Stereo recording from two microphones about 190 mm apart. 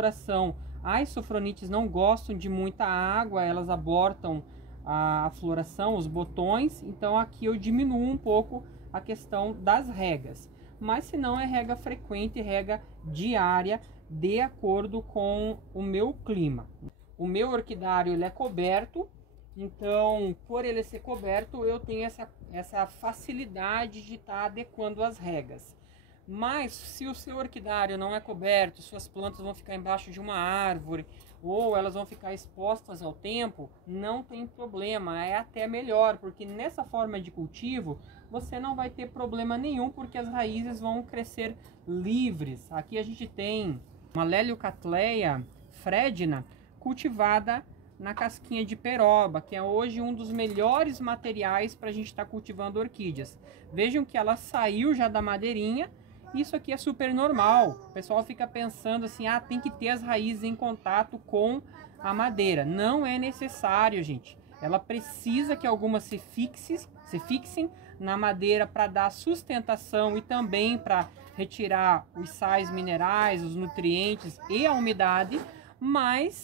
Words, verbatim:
floração. As sofronites não gostam de muita água, elas abortam a, a floração, os botões, então aqui eu diminuo um pouco a questão das regas. Mas se não, é rega frequente, rega diária, de acordo com o meu clima. O meu orquidário ele é coberto, então por ele ser coberto eu tenho essa, essa facilidade de estar tá adequando as regas. Mas se o seu orquidário não é coberto, suas plantas vão ficar embaixo de uma árvore ou elas vão ficar expostas ao tempo, não tem problema, é até melhor, porque nessa forma de cultivo você não vai ter problema nenhum, porque as raízes vão crescer livres. Aqui a gente tem uma Leliocattleya fredna cultivada na casquinha de peroba, que é hoje um dos melhores materiais para a gente estar tá cultivando orquídeas. Vejam que ela saiu já da madeirinha. Isso aqui é super normal. O pessoal fica pensando assim, ah, tem que ter as raízes em contato com a madeira. Não é necessário, gente. Ela precisa que algumas se fixem, se fixem na madeira para dar sustentação e também para retirar os sais minerais, os nutrientes e a umidade, mas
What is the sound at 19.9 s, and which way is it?
Speech, 15° right (ahead or behind).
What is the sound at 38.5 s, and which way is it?
A woman's voice, 15° right (ahead or behind).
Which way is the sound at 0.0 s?
30° right (ahead or behind).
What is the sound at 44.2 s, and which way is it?
A woman's voice, 30° right (ahead or behind).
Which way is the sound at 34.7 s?
20° right (ahead or behind).